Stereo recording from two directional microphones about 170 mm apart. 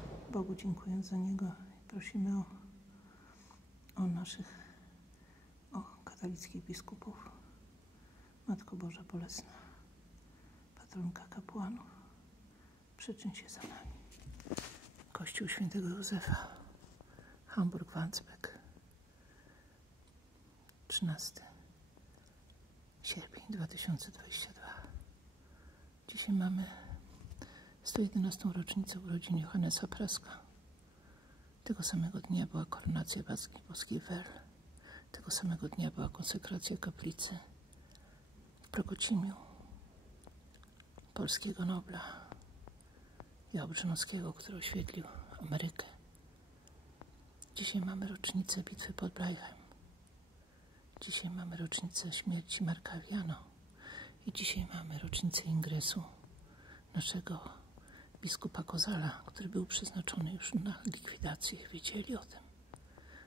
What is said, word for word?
Bogu dziękując za niego, prosimy o, o naszych, o katolickich biskupów. Matko Boża Bolesna, patronka kapłanów, przyczyn się za nami. Kościół Świętego Józefa, Hamburg-Wandsbek, trzynasty sierpień dwa tysiące dwudziestego drugiego. Dzisiaj mamy sto jedenastą rocznicę urodzin Johannesa Praska. Tego samego dnia była koronacja Matki Boskiej Werl. Tego samego dnia była konsekracja kaplicy w Prokocimiu, polskiego nobla Jałbrzynowskiego, który oświetlił Amerykę. Dzisiaj mamy rocznicę bitwy pod Bleiheim. Dzisiaj mamy rocznicę śmierci Marka Wiano. I dzisiaj mamy rocznicę ingresu naszego biskupa Kozala, który był przeznaczony już na likwidację. Wiedzieli o tym.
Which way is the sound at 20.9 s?
20° right (ahead or behind).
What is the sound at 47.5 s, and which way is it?
Speech, 25° right (ahead or behind).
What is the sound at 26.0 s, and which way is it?
Speech, 20° right (ahead or behind).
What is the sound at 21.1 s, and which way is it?
Speech, 20° right (ahead or behind).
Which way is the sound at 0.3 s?
15° left (ahead or behind).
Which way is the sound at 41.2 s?
25° right (ahead or behind).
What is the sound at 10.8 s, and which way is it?
Speech, 15° left (ahead or behind).